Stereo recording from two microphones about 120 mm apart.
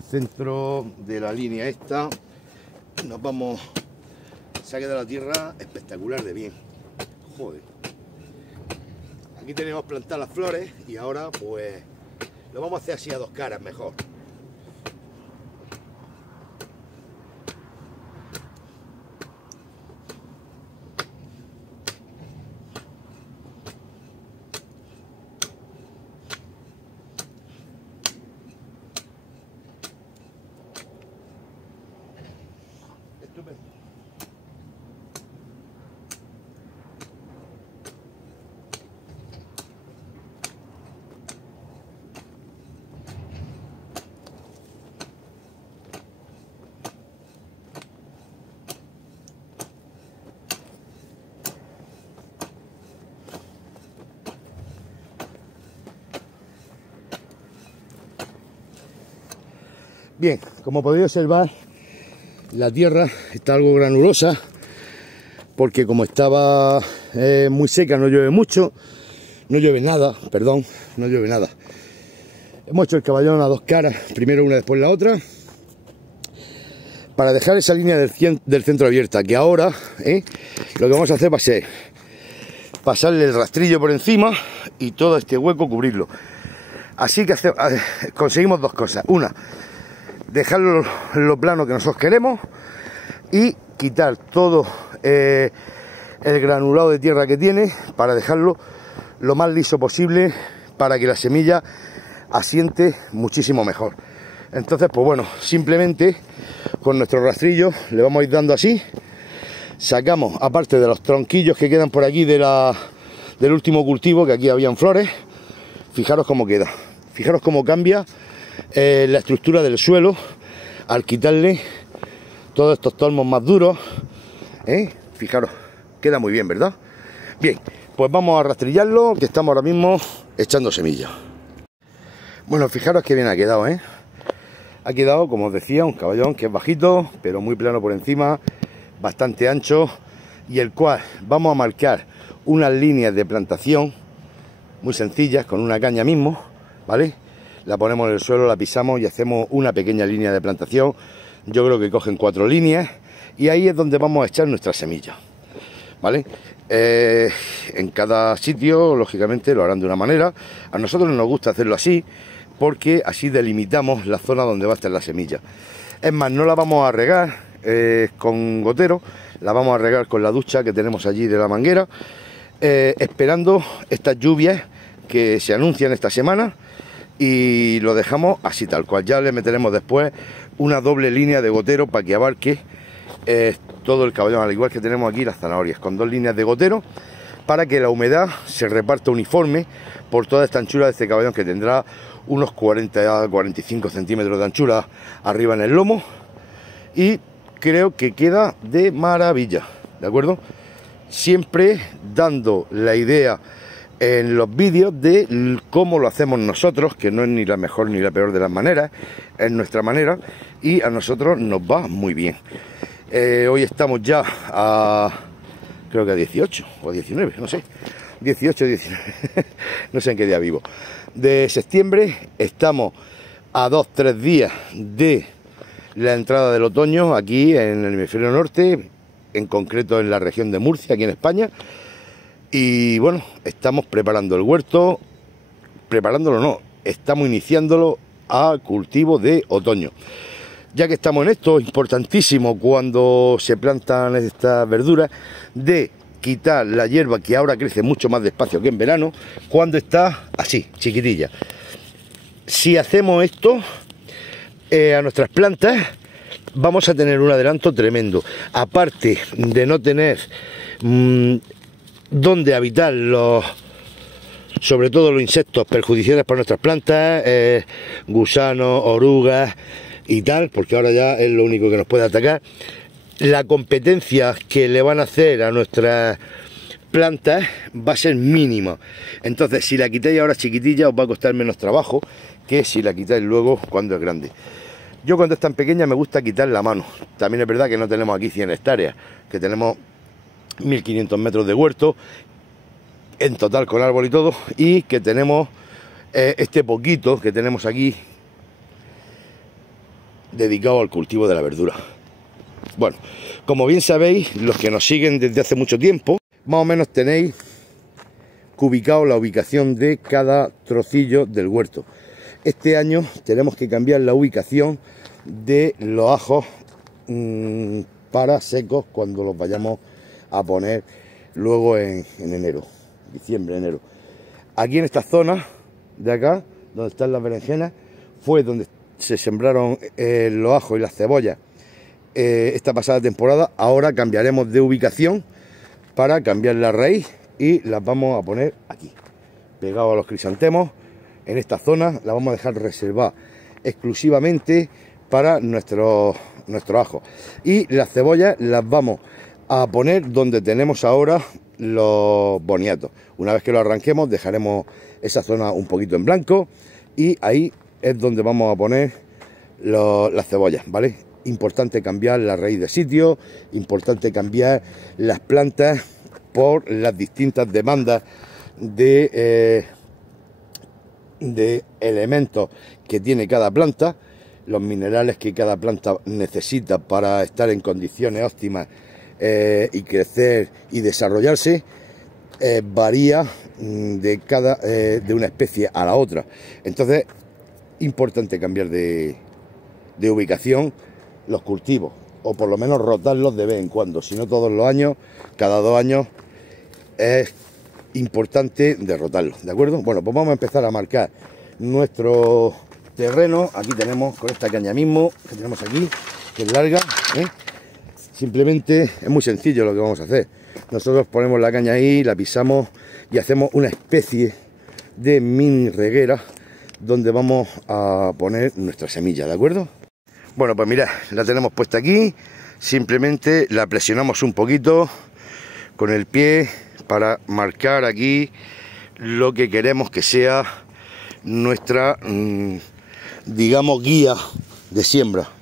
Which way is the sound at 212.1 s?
40° left (ahead or behind).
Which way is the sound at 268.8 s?
55° left (ahead or behind).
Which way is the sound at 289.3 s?
30° left (ahead or behind).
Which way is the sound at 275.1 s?
35° left (ahead or behind).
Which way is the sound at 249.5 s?
20° left (ahead or behind).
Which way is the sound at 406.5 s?
5° left (ahead or behind).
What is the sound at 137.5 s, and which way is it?
Speech, 20° left (ahead or behind).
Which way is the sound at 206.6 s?
55° left (ahead or behind).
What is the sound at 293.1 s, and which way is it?
Speech, 30° left (ahead or behind).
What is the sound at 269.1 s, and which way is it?
Speech, 35° left (ahead or behind).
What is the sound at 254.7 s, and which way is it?
Speech, 25° left (ahead or behind).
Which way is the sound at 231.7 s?
30° left (ahead or behind).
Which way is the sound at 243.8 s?
30° left (ahead or behind).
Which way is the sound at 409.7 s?
20° left (ahead or behind).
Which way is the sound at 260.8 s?
30° left (ahead or behind).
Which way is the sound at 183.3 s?
45° left (ahead or behind).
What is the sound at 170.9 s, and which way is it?
Speech, 45° left (ahead or behind).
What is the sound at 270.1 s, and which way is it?
Speech, 75° left (ahead or behind).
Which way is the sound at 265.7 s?
40° left (ahead or behind).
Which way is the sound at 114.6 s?
40° left (ahead or behind).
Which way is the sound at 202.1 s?
25° left (ahead or behind).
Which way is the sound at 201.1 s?
55° left (ahead or behind).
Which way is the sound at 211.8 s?
55° left (ahead or behind).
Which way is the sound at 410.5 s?
30° left (ahead or behind).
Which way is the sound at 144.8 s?
35° left (ahead or behind).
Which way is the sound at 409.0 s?
20° left (ahead or behind).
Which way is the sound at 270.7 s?
90° left.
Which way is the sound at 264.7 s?
80° left.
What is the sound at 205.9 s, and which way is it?
Speech, 30° left (ahead or behind).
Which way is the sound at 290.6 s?
45° left (ahead or behind).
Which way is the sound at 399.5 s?
20° left (ahead or behind).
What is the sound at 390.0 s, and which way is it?
Speech, 5° left (ahead or behind).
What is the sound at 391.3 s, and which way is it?
Speech, 30° left (ahead or behind).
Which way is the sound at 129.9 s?
Centre (ahead or behind).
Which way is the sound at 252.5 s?
30° left (ahead or behind).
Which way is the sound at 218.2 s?
20° left (ahead or behind).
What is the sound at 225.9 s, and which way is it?
Speech, 30° left (ahead or behind).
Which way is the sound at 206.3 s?
35° left (ahead or behind).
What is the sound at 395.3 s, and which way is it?
Speech, centre (ahead or behind).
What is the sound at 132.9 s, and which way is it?
Speech, 15° left (ahead or behind).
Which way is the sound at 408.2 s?
45° left (ahead or behind).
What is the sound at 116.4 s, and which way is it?
A man's voice, 25° left (ahead or behind).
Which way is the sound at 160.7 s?
45° left (ahead or behind).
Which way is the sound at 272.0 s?
35° left (ahead or behind).